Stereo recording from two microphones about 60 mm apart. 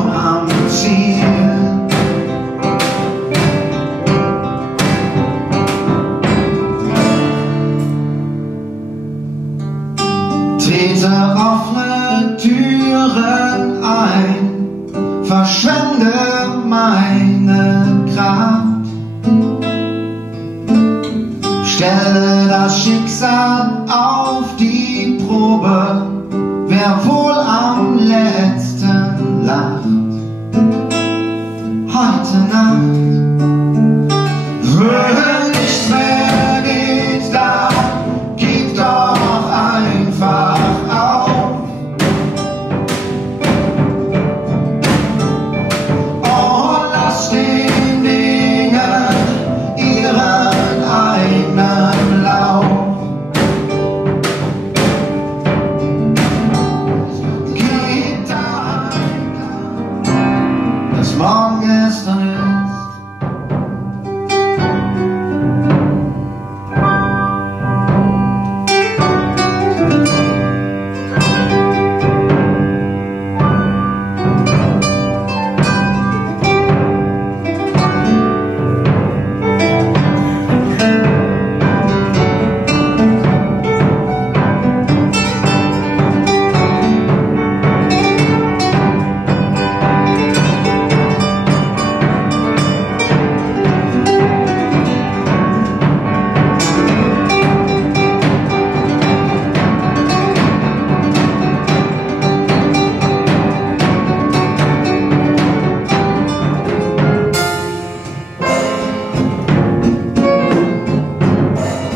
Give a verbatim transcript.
I'm here. Diese offene Türen ein, verschwende meine Kraft, stelle das Schicksal auf die Probe, wer wohl am letzten lacht. Heute Nacht würde nichts mehr geht, da gib doch einfach auf. Oh, lass den Dingen ihren eigenen Lauf. Gib da ein, dass morgen gestern ist.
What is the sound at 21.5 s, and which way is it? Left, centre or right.
Music, right.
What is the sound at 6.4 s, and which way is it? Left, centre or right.
Music, right.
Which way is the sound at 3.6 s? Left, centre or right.
Right.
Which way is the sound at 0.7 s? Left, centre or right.
Right.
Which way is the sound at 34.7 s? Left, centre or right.
Right.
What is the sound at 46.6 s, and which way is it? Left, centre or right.
Music, right.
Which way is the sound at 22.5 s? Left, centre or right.
Right.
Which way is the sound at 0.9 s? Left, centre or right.
Right.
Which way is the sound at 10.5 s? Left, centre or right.
Right.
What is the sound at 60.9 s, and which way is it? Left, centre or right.
Music, right.